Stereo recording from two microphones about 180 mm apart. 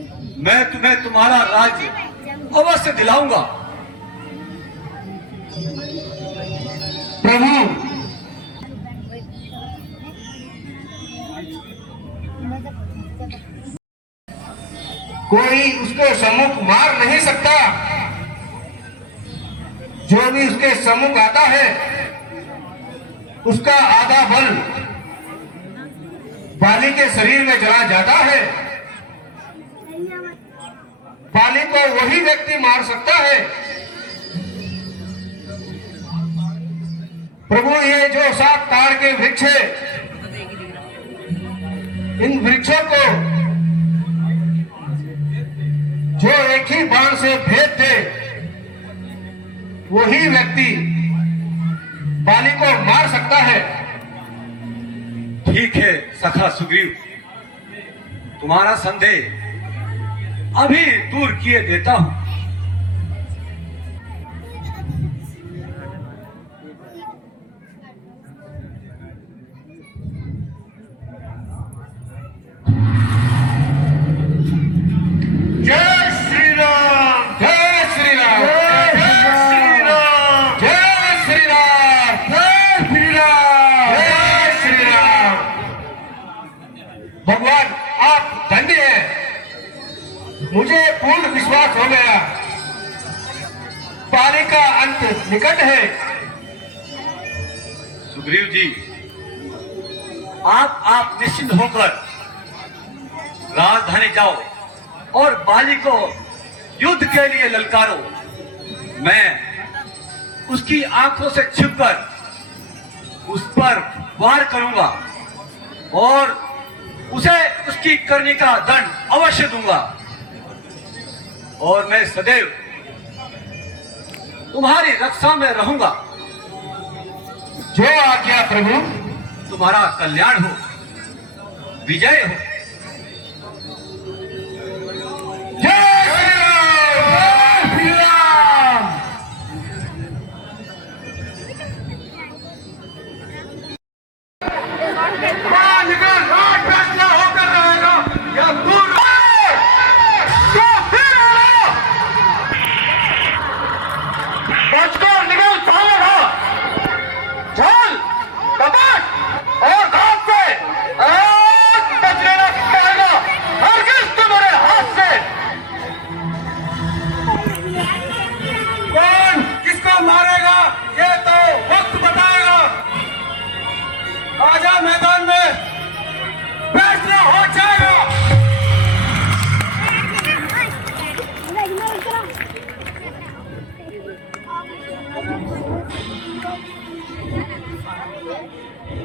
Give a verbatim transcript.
मैं तुम्हें तुम्हारा राज्य अवश्य दिलाऊंगा। प्रभु, कोई उसके सम्मुख मार नहीं सकता। जो भी उसके सम्मुख आता है उसका आधा बल बाली के शरीर में चला जाता है। बाली को वही व्यक्ति मार सकता है। प्रभु, ये जो सात ताड़ के वृक्ष है, इन वृक्षों को जो एक ही बाण से भेद दे वही व्यक्ति बाली को मार सकता है। ठीक है सखा सुग्रीव, तुम्हारा संदेह अभी दूर किए देता हूं। जय श्री राम, जय श्री राम, जय श्री राम, जय श्री राम, जय श्री राम, जय श्री राम। भगवान आप धन्य हैं, मुझे पूर्ण विश्वास हो गया बाली का अंत निकट है। सुग्रीव जी, आप आप निश्चिंत होकर राजधानी जाओ और बाली को युद्ध के लिए ललकारो। मैं उसकी आंखों से छिपकर उस पर वार करूंगा और उसे उसकी करनी का दंड अवश्य दूंगा। और मैं सदैव तुम्हारी रक्षा में रहूंगा। जो आज्ञा प्रभु। तुम्हारा कल्याण हो, विजय हो। जय श्री राम, जय श्री राम। होकर रहेगा या दूर निकल सामने रहो, चल कपट और घात से बच लेना पाएगा हरगिज़ तुम्हारे हाथ से। कौन किसको मारेगा ये तो वक्त बताएगा। आजा मैदान में, फैसला हो जाएगा।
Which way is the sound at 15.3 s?
60° left (ahead or behind).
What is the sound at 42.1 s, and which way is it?
A man's voice, 65° left (ahead or behind).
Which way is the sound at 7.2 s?
65° left (ahead or behind).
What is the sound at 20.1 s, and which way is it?
A man's voice, 65° left (ahead or behind).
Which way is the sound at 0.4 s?
65° left (ahead or behind).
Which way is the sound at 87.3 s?
65° left (ahead or behind).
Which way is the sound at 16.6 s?
60° left (ahead or behind).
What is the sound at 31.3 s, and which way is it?
A man's voice, 65° left (ahead or behind).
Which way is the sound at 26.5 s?
65° left (ahead or behind).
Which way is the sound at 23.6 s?
65° left (ahead or behind).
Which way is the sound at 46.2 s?
65° left (ahead or behind).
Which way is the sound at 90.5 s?
65° left (ahead or behind).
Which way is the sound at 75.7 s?
65° left (ahead or behind).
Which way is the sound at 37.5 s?
65° left (ahead or behind).